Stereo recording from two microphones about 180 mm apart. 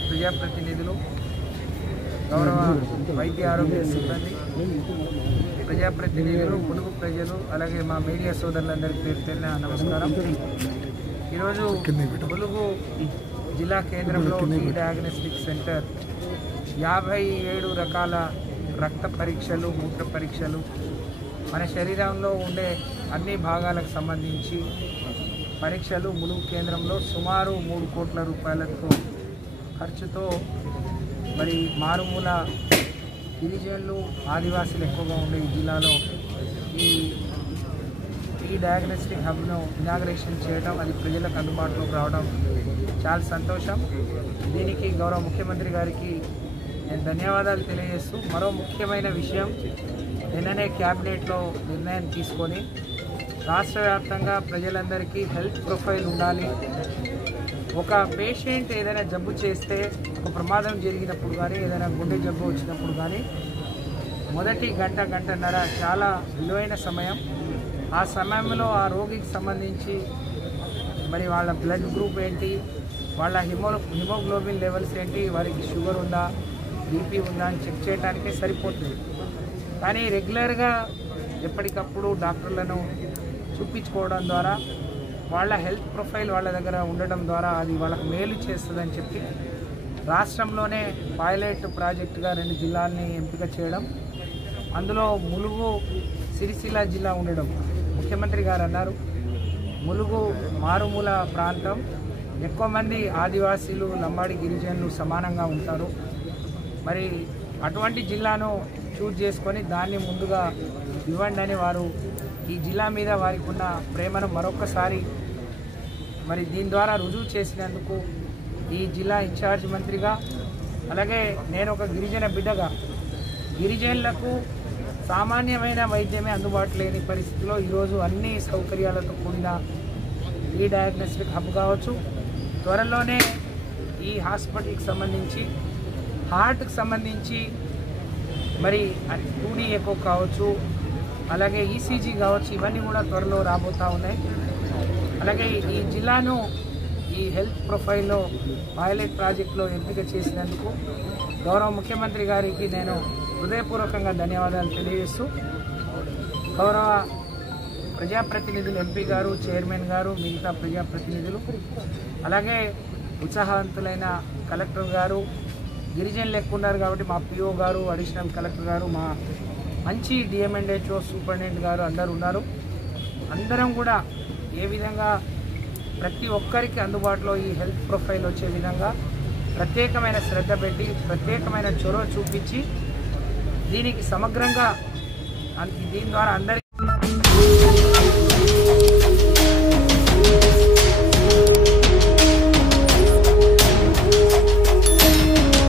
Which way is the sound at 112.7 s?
15° left (ahead or behind).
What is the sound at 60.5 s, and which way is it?
Speech, 5° left (ahead or behind).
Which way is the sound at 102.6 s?
10° left (ahead or behind).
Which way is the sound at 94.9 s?
10° left (ahead or behind).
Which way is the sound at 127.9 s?
10° left (ahead or behind).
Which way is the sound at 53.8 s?
5° left (ahead or behind).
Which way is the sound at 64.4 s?
15° left (ahead or behind).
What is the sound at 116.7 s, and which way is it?
Speech, 15° left (ahead or behind).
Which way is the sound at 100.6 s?
10° left (ahead or behind).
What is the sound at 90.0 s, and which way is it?
Speech, 5° left (ahead or behind).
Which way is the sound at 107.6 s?
10° left (ahead or behind).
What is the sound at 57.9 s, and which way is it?
Speech, 10° left (ahead or behind).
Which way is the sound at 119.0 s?
15° left (ahead or behind).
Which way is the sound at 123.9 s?
15° left (ahead or behind).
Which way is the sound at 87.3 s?
10° left (ahead or behind).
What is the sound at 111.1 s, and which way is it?
Speech, 10° left (ahead or behind).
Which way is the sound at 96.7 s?
5° left (ahead or behind).